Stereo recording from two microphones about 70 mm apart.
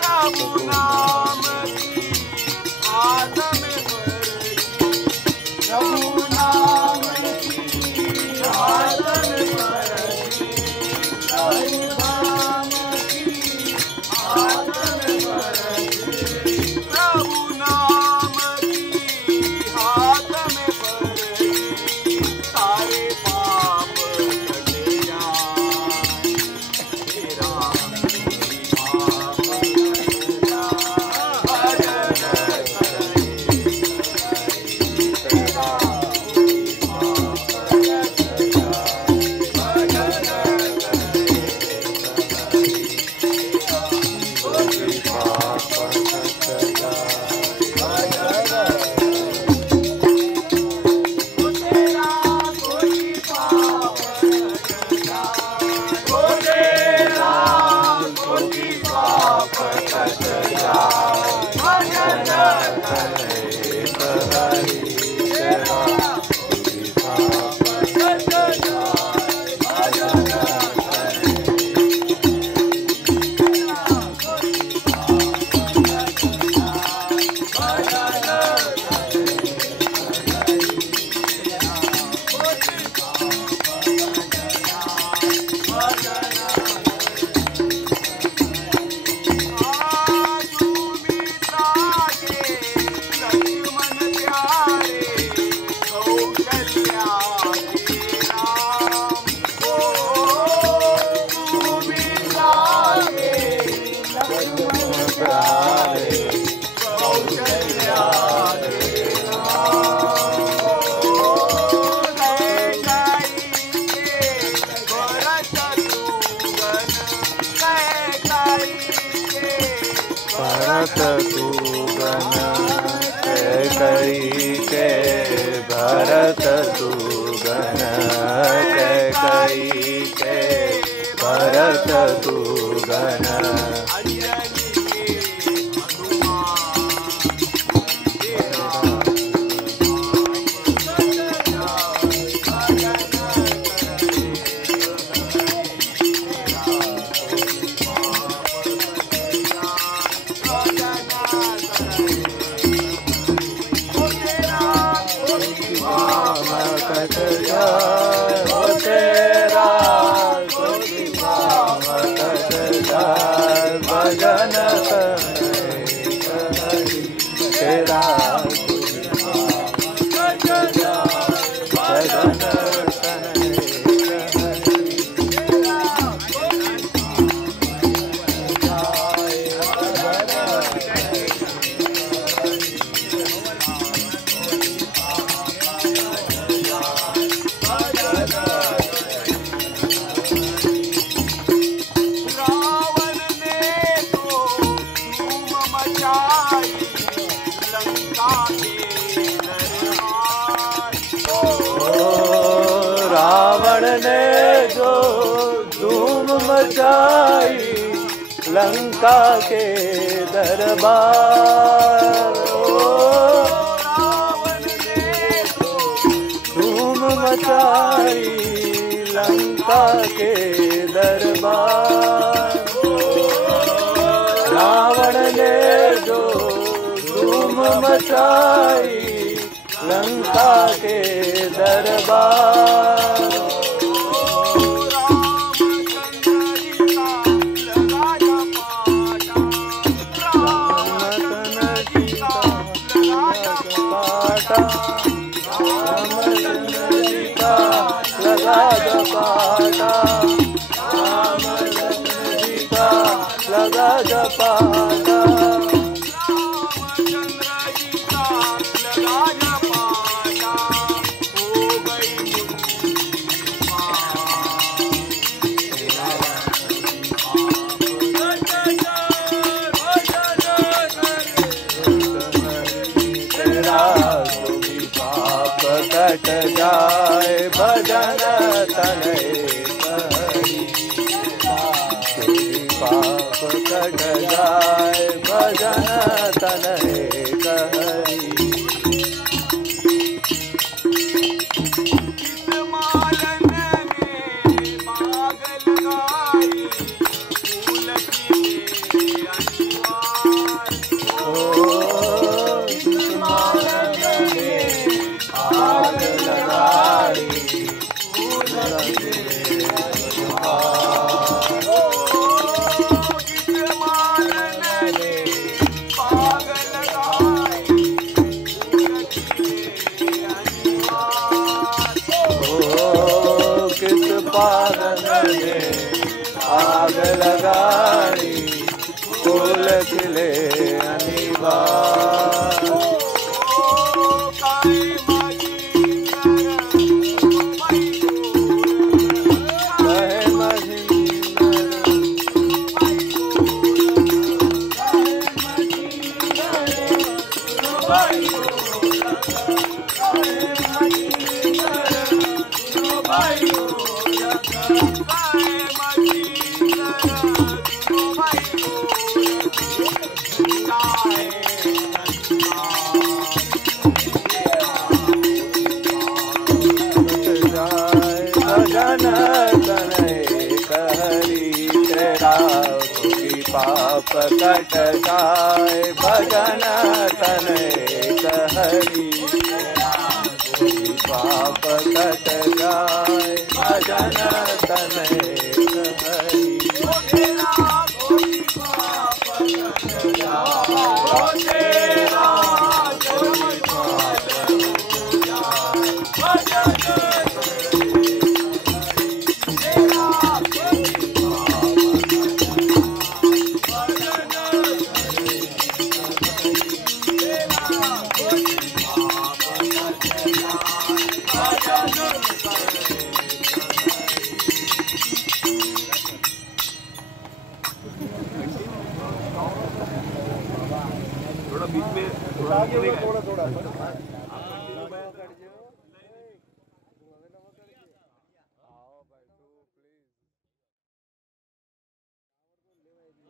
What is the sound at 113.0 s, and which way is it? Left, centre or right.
Music, right.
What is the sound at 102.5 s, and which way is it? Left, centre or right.
Music, right.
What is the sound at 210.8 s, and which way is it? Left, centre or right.
Music, centre.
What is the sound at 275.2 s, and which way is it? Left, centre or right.
Music, centre.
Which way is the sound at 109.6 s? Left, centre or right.
Centre.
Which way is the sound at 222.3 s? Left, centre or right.
Centre.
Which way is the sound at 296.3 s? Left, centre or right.
Right.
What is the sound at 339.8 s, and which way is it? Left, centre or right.
Music, right.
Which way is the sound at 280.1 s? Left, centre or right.
Centre.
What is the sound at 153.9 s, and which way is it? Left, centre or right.
Music, centre.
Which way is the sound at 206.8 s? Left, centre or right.
Centre.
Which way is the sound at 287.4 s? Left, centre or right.
Centre.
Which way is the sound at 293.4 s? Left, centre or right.
Right.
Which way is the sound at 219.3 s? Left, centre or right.
Right.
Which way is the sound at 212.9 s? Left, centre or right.
Right.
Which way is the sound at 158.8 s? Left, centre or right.
Centre.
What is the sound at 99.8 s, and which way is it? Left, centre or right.
Music, centre.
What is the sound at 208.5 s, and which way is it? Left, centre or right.
Music, centre.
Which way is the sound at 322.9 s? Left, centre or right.
Centre.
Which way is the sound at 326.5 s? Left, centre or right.
Centre.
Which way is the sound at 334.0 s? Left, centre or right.
Centre.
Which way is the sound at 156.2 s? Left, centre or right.
Centre.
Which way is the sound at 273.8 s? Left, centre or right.
Centre.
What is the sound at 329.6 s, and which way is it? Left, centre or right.
Music, centre.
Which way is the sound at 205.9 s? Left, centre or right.
Centre.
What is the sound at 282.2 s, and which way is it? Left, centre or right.
Music, centre.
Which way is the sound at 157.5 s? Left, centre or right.
Centre.